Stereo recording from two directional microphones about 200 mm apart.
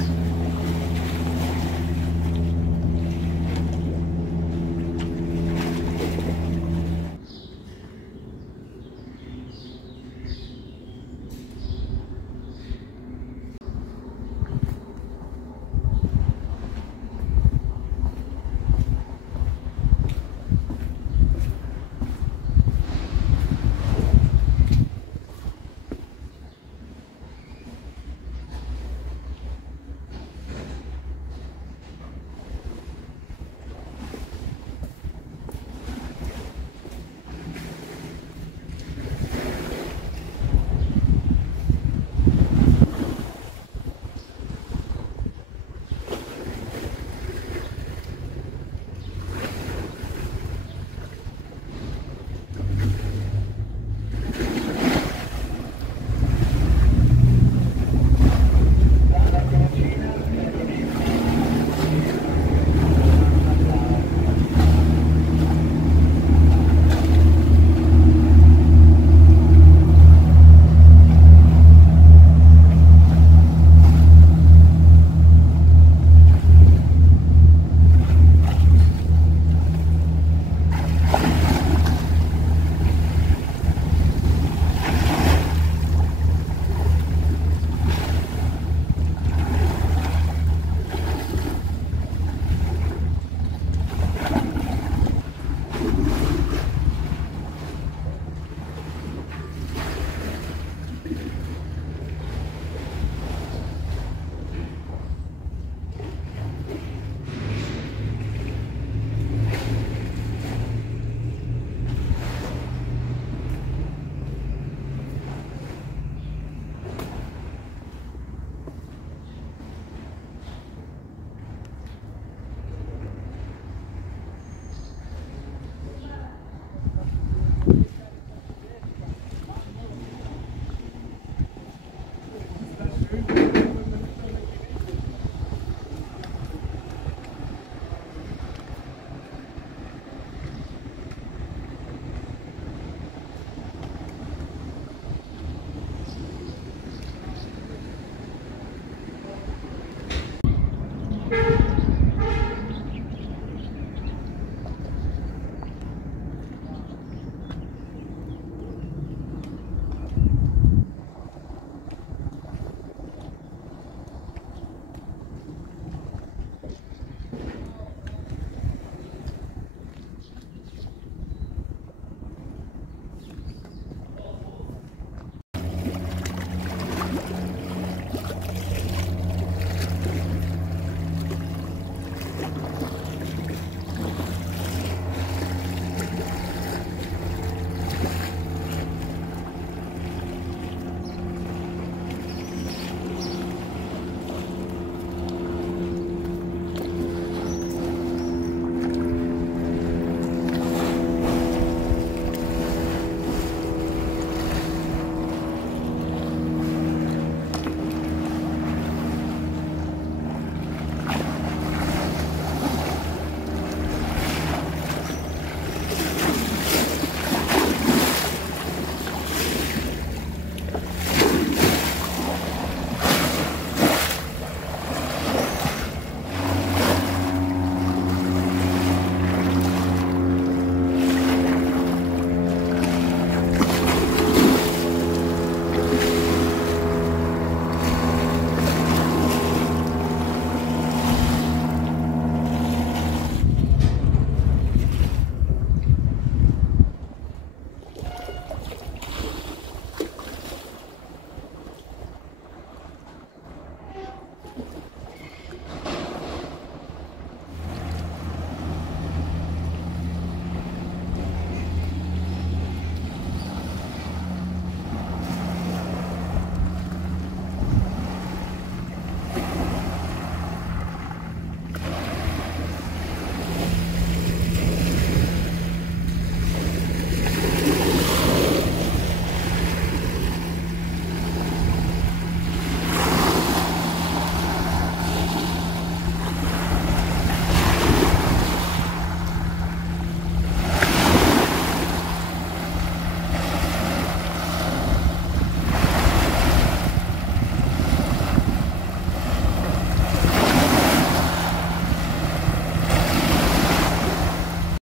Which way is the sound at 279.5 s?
45° right (ahead or behind).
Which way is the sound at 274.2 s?
45° right (ahead or behind).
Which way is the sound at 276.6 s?
50° right (ahead or behind).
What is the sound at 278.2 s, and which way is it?
Ocean, 30° right (ahead or behind).